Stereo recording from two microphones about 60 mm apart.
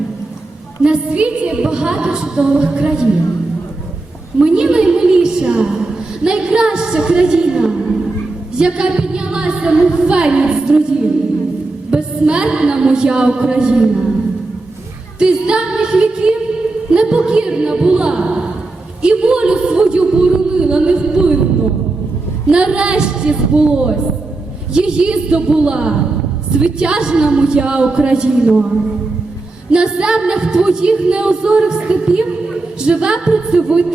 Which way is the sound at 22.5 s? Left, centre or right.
Centre.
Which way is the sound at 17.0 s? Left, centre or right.
Centre.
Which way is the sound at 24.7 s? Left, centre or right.
Centre.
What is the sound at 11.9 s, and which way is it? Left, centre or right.
Music, centre.